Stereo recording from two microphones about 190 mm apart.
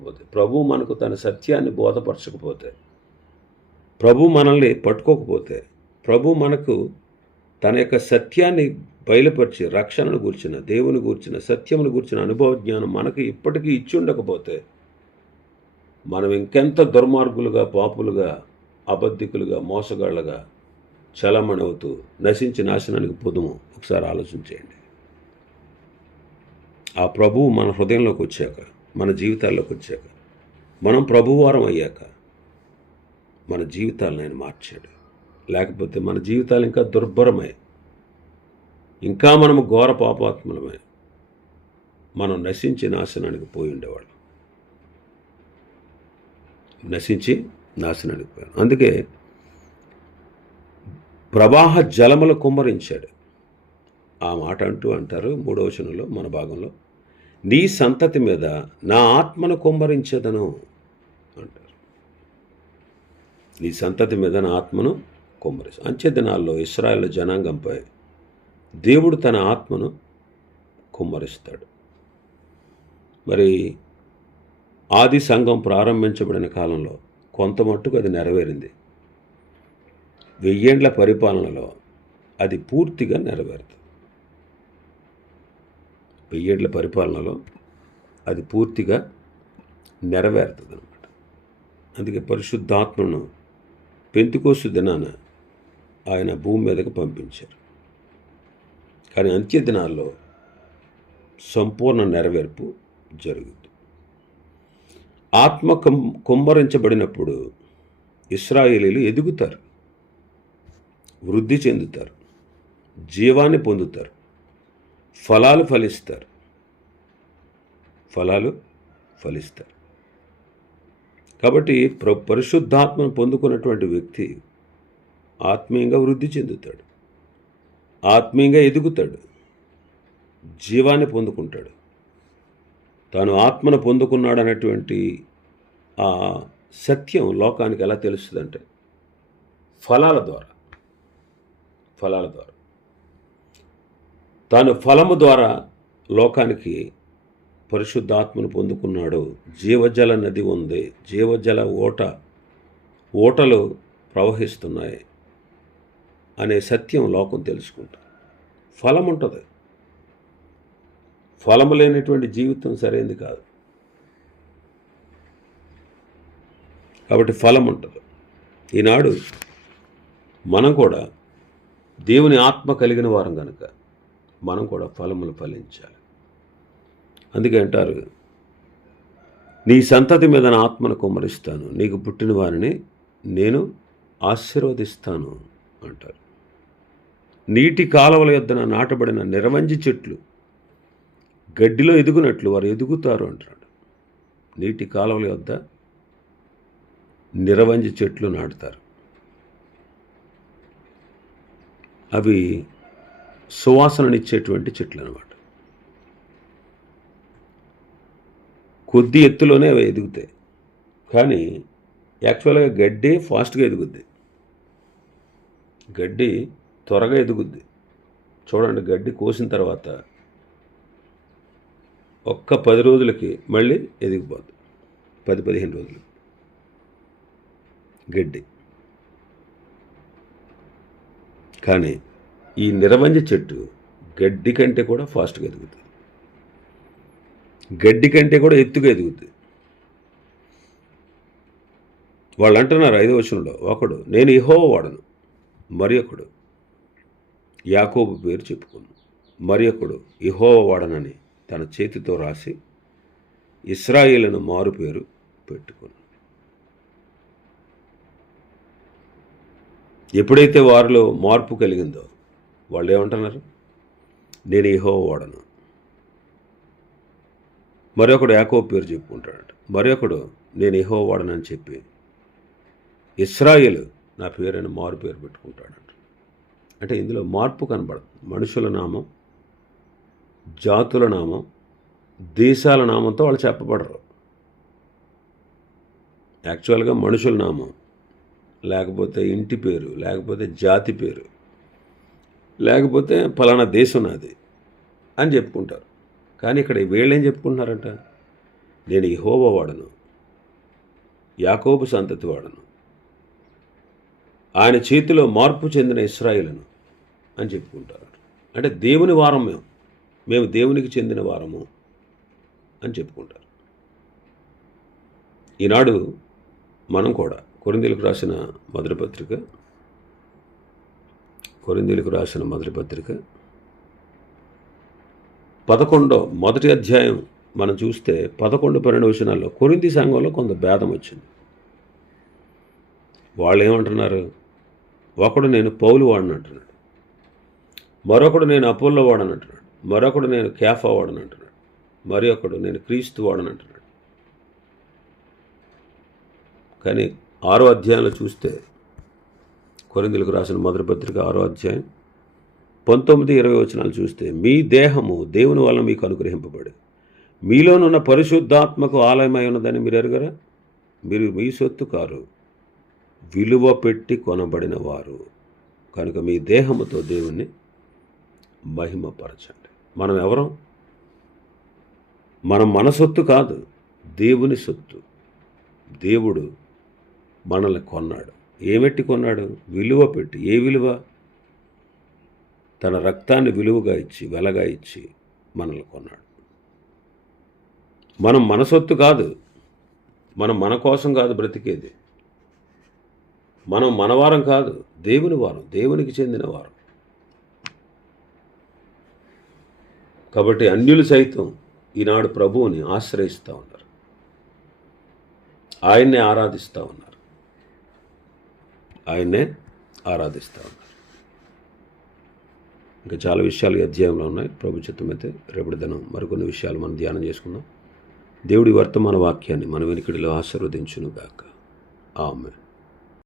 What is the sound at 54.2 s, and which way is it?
A man's voice, 55° left (ahead or behind).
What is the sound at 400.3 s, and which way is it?
Speech, 30° left (ahead or behind).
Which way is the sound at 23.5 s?
35° left (ahead or behind).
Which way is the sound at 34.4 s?
40° left (ahead or behind).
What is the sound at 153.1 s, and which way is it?
A man's voice, 35° left (ahead or behind).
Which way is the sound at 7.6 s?
50° left (ahead or behind).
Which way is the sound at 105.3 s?
45° left (ahead or behind).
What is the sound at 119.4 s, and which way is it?
Speech, 35° left (ahead or behind).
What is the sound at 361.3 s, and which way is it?
Speech, 35° left (ahead or behind).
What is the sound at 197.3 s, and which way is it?
Speech, 30° left (ahead or behind).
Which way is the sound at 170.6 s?
40° left (ahead or behind).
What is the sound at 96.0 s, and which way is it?
Speech, 40° left (ahead or behind).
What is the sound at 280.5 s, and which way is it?
Speech, 25° left (ahead or behind).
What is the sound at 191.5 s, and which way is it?
Speech, 30° left (ahead or behind).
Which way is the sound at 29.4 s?
55° left (ahead or behind).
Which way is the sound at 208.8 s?
35° left (ahead or behind).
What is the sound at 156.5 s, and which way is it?
Speech, 40° left (ahead or behind).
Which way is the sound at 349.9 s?
30° left (ahead or behind).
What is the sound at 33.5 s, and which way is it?
Speech, 65° left (ahead or behind).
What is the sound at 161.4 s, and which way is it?
Speech, 50° left (ahead or behind).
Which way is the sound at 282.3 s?
25° left (ahead or behind).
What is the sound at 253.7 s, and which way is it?
A man's voice, 45° left (ahead or behind).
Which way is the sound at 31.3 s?
65° left (ahead or behind).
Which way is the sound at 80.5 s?
45° left (ahead or behind).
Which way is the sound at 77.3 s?
35° left (ahead or behind).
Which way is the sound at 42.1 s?
35° left (ahead or behind).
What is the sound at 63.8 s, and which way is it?
Speech, 40° left (ahead or behind).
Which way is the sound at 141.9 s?
30° left (ahead or behind).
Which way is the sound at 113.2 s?
55° left (ahead or behind).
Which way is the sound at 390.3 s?
25° left (ahead or behind).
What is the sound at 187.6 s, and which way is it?
Speech, 30° left (ahead or behind).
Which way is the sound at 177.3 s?
30° left (ahead or behind).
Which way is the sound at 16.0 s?
30° left (ahead or behind).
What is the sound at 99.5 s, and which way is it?
Speech, 45° left (ahead or behind).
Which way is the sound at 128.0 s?
40° left (ahead or behind).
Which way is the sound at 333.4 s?
45° left (ahead or behind).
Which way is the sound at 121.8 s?
50° left (ahead or behind).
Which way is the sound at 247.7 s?
40° left (ahead or behind).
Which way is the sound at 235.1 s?
30° left (ahead or behind).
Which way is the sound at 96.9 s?
35° left (ahead or behind).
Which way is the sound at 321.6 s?
30° left (ahead or behind).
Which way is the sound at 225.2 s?
40° left (ahead or behind).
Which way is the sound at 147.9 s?
50° left (ahead or behind).